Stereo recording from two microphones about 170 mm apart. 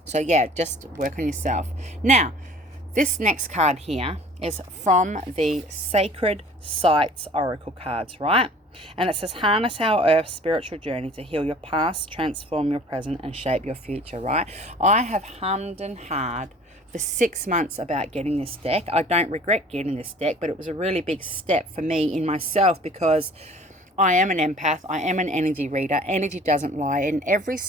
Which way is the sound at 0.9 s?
55° right (ahead or behind).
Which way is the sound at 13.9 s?
40° right (ahead or behind).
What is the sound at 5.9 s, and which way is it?
Speech, 35° right (ahead or behind).